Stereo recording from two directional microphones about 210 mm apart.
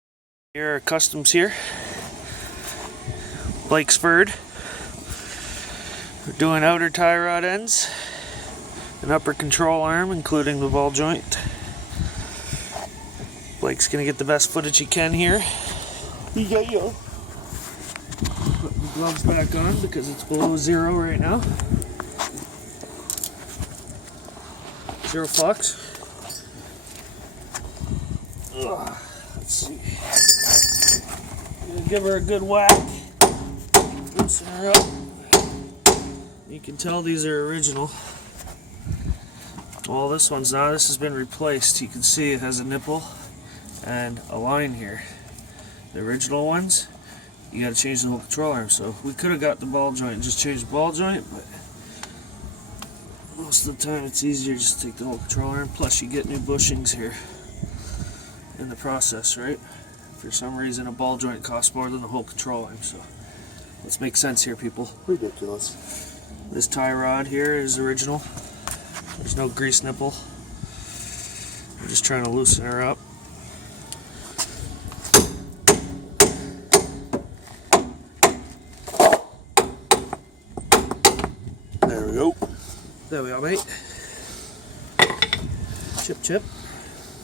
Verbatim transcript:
Here are customs here. Blakesford. We're doing outer tie rod ends, an upper control arm, including the ball joint. Blake's gonna get the best footage he can here. You got yo. Put the gloves back on because it's below zero right now. Zero flux. Ugh. Let's see. Gonna give her a good whack. Loosen her up. You can tell these are original. Well, this one's not. This has been replaced. You can see it has a nipple and a line here. The original ones, you gotta change the whole control arm. So we could have got the ball joint and just changed the ball joint, but most of the time it's easier just to take the whole control arm. Plus you get new bushings here in the process, right? For some reason a ball joint costs more than the whole control arm, so let's make sense here, people. Ridiculous. This tie rod here is original. There's no grease nipple. I'm just trying to loosen her up. There we go. There we are, mate. Chip, chip.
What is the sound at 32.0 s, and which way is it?
Speech, 35° left (ahead or behind).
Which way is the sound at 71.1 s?
50° left (ahead or behind).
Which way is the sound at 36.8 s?
45° left (ahead or behind).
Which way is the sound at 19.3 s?
45° left (ahead or behind).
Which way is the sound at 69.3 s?
50° left (ahead or behind).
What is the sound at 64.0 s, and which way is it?
Speech, 55° left (ahead or behind).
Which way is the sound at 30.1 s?
5° left (ahead or behind).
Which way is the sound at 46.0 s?
50° left (ahead or behind).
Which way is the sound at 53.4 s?
45° left (ahead or behind).